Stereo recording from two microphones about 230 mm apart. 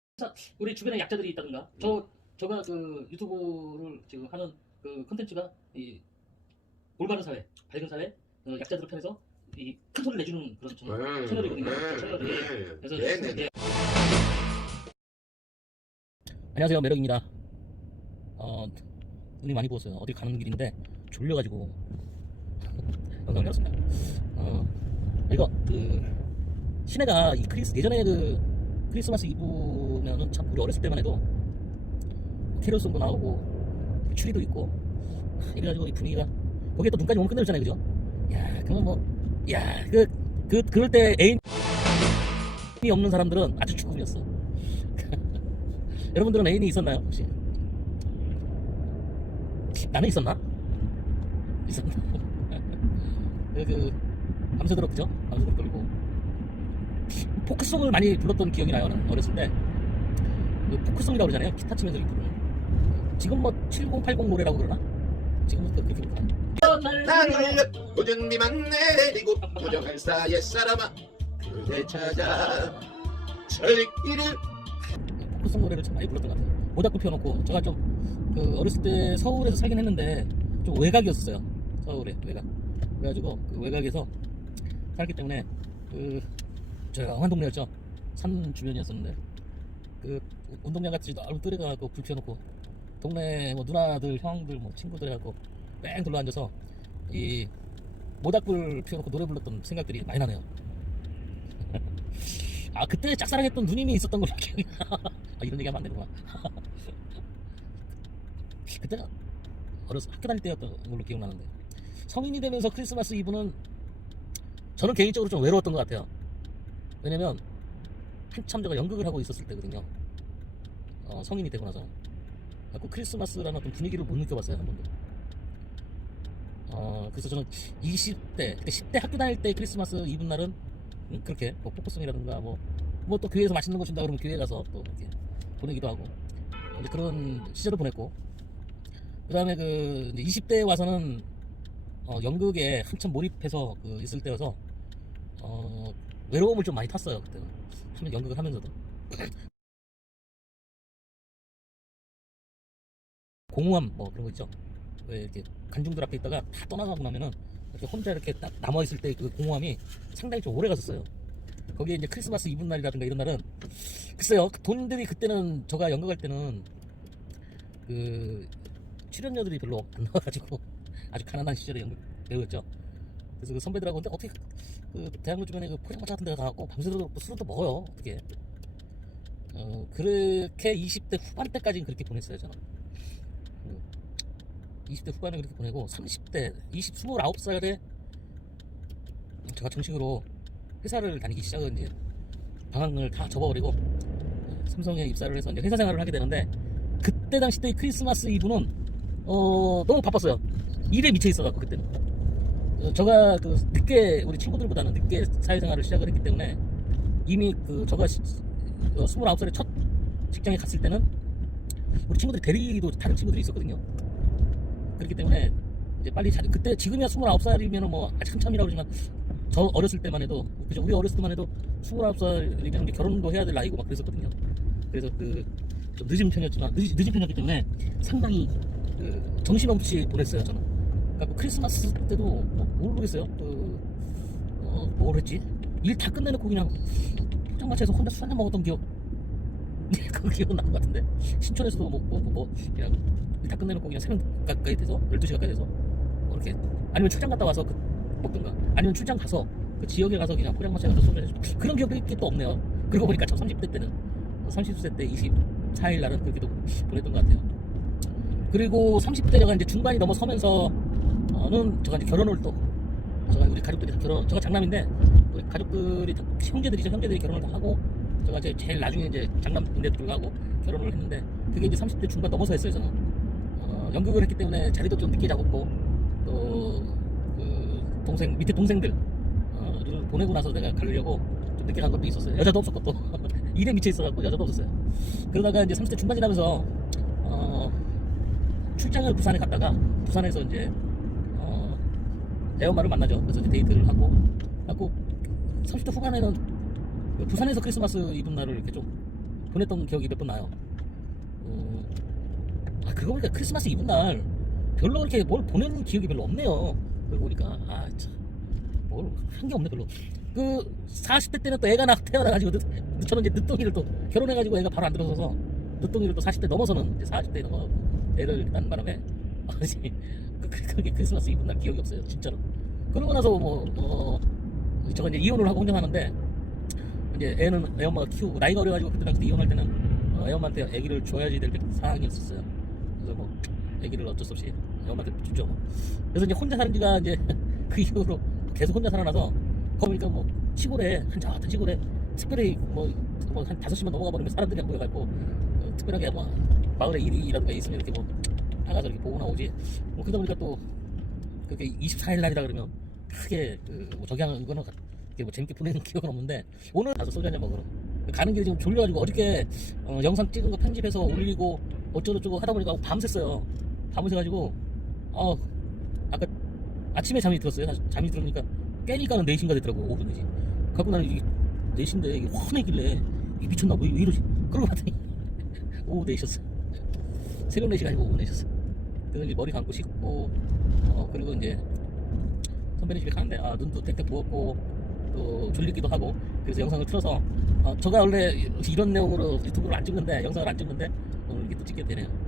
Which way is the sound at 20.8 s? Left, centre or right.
Left.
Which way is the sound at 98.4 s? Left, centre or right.
Right.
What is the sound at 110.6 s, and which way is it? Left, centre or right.
Speech, centre.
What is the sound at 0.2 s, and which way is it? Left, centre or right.
Speech, right.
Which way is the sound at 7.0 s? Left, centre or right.
Right.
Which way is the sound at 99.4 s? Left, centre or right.
Centre.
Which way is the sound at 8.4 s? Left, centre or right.
Right.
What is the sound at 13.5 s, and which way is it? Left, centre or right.
Music, centre.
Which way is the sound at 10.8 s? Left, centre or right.
Centre.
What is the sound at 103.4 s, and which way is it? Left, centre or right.
Speech, centre.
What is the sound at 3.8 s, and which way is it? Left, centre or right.
Speech, right.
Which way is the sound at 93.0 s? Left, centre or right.
Centre.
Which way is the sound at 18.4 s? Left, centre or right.
Centre.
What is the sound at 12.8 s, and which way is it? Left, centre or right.
Speech, right.